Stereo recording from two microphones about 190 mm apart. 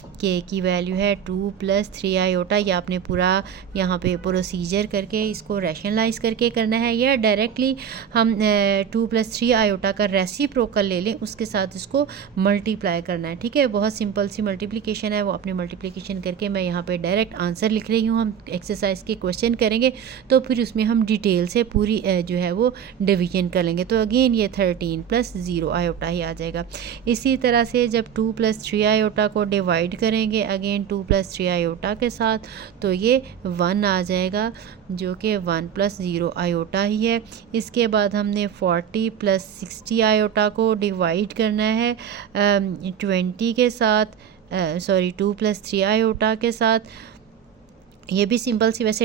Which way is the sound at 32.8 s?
55° right (ahead or behind).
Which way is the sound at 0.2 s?
65° right (ahead or behind).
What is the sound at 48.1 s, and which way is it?
A woman's voice, 60° right (ahead or behind).